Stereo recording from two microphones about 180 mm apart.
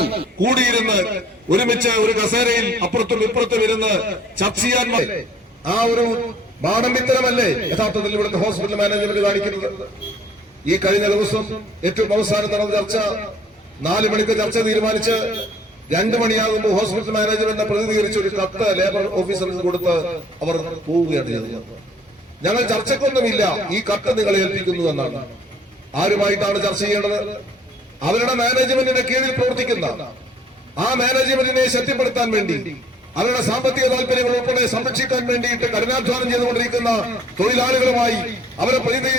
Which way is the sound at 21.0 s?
40° right (ahead or behind).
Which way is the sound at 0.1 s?
30° right (ahead or behind).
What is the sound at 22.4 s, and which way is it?
A man's voice, 45° right (ahead or behind).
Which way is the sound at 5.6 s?
45° right (ahead or behind).